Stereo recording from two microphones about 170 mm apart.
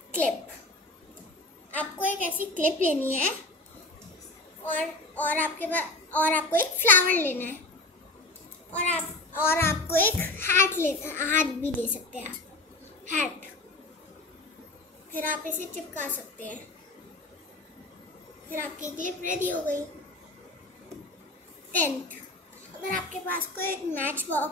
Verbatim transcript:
Clip, आपको एक ऐसी क्लिप लेनी है और और आपके पास और आपको एक फ्लावर लेना है और आप और आपको एक हैट ले हैट भी ले सकते हैं हैट। फिर आप इसे चिपका सकते हैं। फिर आपकी क्लिप रेडी हो गई। टेंथ, अगर आपके पास कोई मैच बॉक्स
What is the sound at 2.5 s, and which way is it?
A child's voice, 50° right (ahead or behind).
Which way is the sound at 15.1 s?
50° right (ahead or behind).